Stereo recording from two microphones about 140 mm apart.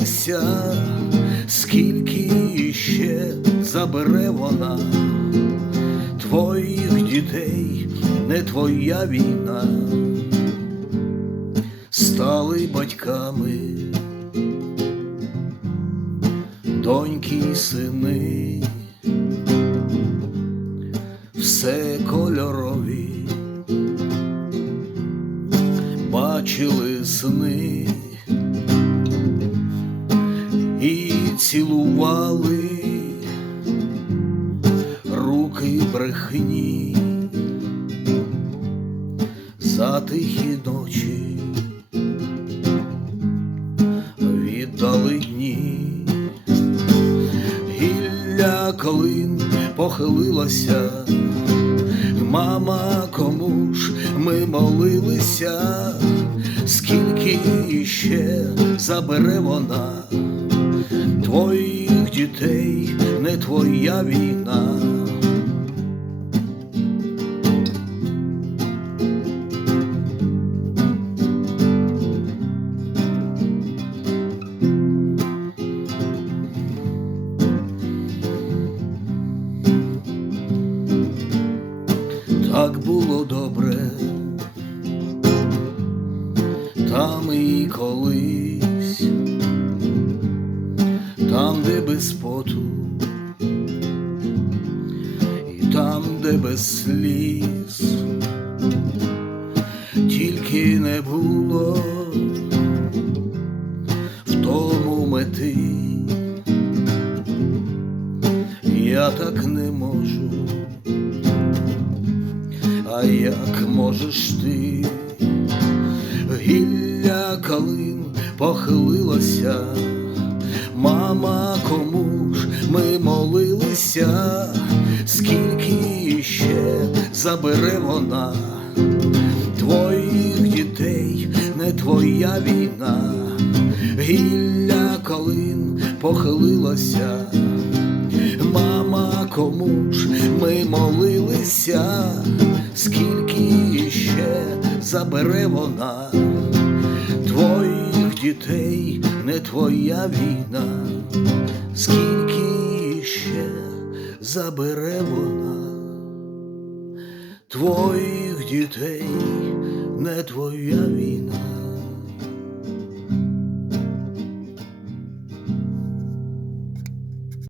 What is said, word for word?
Скільки іще забере вона твоїх дітей, не твоя війна. Стали батьками доньки й сини, все кольорові бачили сни і цілували руки брехні за тихі ночі, віддали дні. Гілля клин похилилася, мама, кому ж ми молилися? Скільки іще забере вона твоїх дітей, не твоя війна. Так було добре там і колись, там, де без поту, і там, де без сліз, тільки не було в тому мети. Я так не можу, а як можеш ти? Гілля калин похилилося, мама, кому ж ми молилися? Скільки іще забере вона твоїх дітей, не твоя війна. Гілля калин похилилося, мама, кому ж ми молилися? Скільки іще забере вона твоїх дітей, не твоя війна. Скільки іще забере вона твоїх дітей, не твоя війна.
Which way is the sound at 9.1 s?
40° right (ahead or behind).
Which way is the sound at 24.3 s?
35° right (ahead or behind).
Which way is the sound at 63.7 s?
10° left (ahead or behind).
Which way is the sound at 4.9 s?
30° right (ahead or behind).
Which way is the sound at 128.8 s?
30° right (ahead or behind).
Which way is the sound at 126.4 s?
35° right (ahead or behind).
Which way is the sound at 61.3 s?
10° left (ahead or behind).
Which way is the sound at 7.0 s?
10° left (ahead or behind).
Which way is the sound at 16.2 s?
35° right (ahead or behind).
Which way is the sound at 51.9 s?
5° left (ahead or behind).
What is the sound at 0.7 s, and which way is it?
Music, 35° right (ahead or behind).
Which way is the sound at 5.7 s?
40° right (ahead or behind).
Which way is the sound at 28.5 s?
40° right (ahead or behind).